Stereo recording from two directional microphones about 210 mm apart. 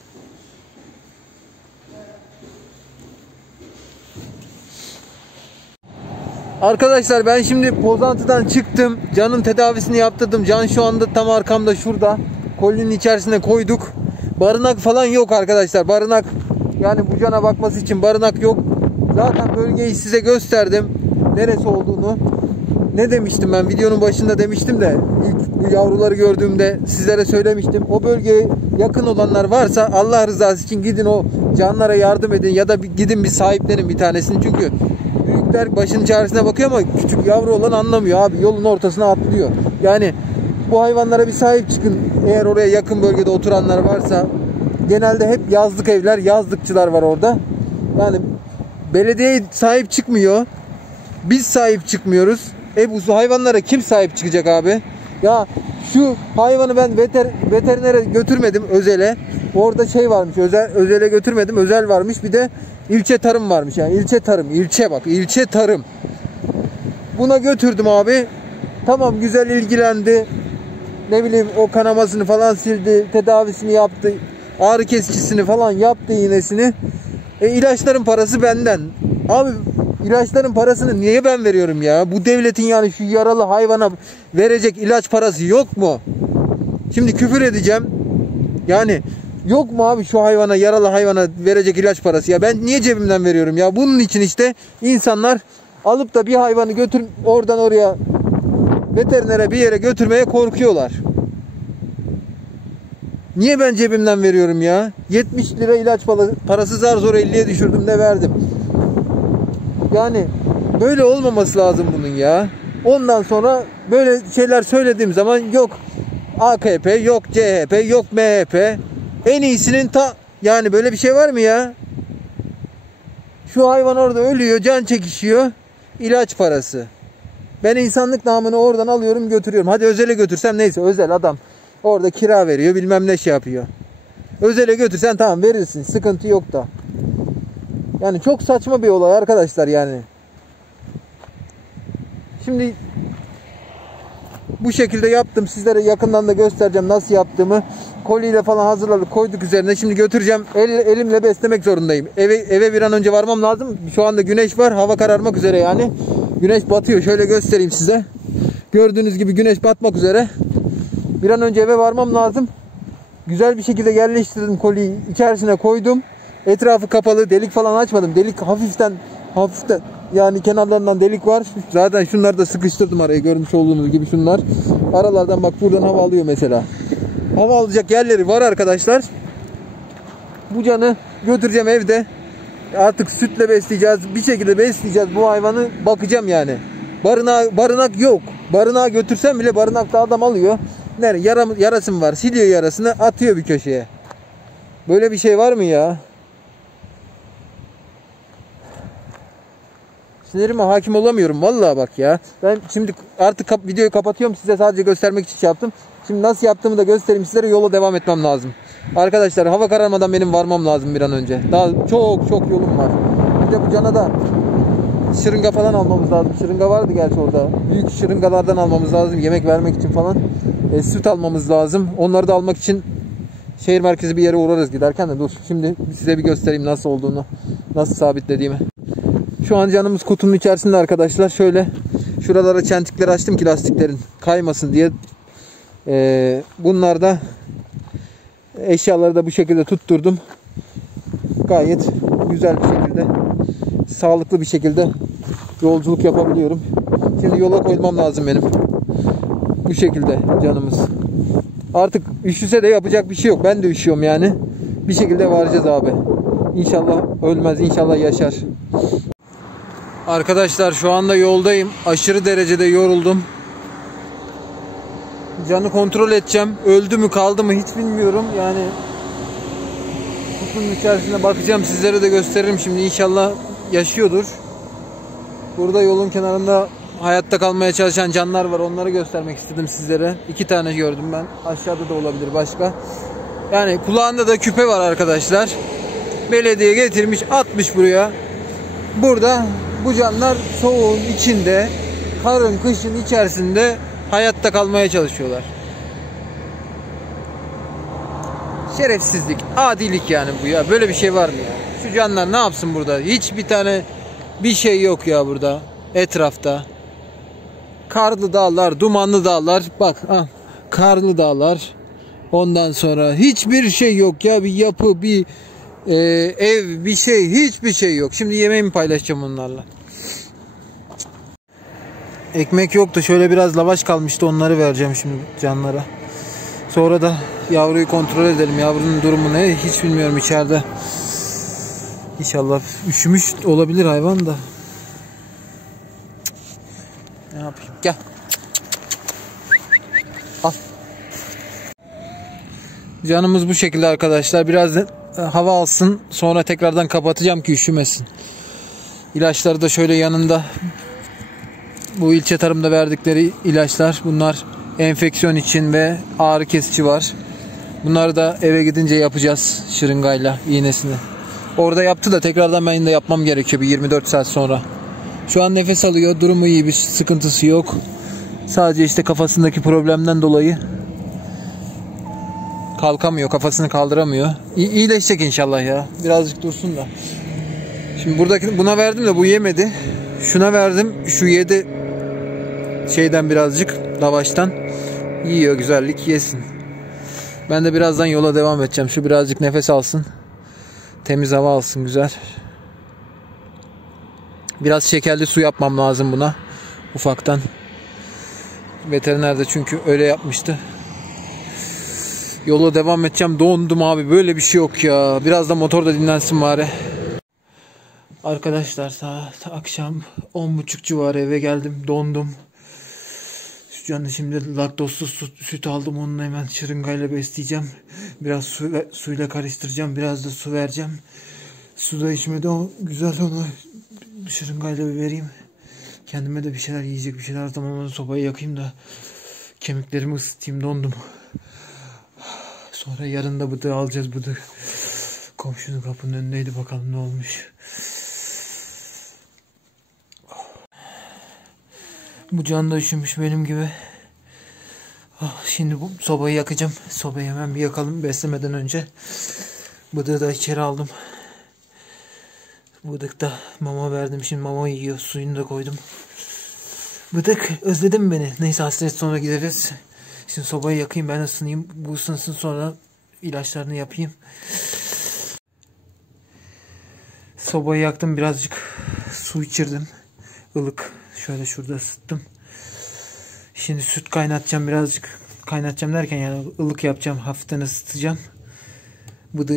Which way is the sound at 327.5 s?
10° right (ahead or behind).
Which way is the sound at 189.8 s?
20° right (ahead or behind).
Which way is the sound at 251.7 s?
5° right (ahead or behind).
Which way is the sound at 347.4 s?
45° right (ahead or behind).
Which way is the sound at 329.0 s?
10° right (ahead or behind).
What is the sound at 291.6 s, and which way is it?
Vehicle, 55° right (ahead or behind).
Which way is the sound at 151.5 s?
Centre (ahead or behind).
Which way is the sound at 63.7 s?
15° right (ahead or behind).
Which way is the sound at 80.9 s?
5° right (ahead or behind).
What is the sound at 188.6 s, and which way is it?
Speech, 15° right (ahead or behind).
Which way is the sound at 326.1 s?
45° left (ahead or behind).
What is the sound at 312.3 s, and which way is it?
A man's voice, 35° left (ahead or behind).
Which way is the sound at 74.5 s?
Centre (ahead or behind).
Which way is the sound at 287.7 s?
5° right (ahead or behind).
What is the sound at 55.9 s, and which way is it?
Speech, 25° right (ahead or behind).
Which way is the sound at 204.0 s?
20° right (ahead or behind).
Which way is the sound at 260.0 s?
Centre (ahead or behind).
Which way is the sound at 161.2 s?
25° right (ahead or behind).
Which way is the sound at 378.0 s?
25° right (ahead or behind).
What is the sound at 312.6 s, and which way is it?
A man's voice, 50° left (ahead or behind).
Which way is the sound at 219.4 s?
15° right (ahead or behind).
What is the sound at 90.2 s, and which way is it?
Speech, 5° right (ahead or behind).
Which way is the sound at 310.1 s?
55° left (ahead or behind).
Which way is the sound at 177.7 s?
10° left (ahead or behind).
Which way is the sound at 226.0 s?
5° right (ahead or behind).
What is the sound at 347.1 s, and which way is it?
Speech, 25° right (ahead or behind).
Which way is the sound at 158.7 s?
45° left (ahead or behind).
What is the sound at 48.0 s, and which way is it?
Speech, 20° right (ahead or behind).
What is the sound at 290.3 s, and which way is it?
Speech, 40° right (ahead or behind).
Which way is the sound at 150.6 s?
20° right (ahead or behind).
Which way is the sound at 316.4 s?
Centre (ahead or behind).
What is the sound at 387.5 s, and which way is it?
A man's voice, 5° left (ahead or behind).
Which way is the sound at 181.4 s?
5° right (ahead or behind).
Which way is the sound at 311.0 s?
40° left (ahead or behind).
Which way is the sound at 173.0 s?
50° left (ahead or behind).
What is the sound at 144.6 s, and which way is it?
A man's voice, centre (ahead or behind).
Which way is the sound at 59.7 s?
15° right (ahead or behind).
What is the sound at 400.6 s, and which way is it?
Vehicle, 35° right (ahead or behind).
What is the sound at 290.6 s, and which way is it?
A man's voice, 15° right (ahead or behind).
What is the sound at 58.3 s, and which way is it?
Speech, 5° right (ahead or behind).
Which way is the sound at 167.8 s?
25° right (ahead or behind).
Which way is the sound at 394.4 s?
20° right (ahead or behind).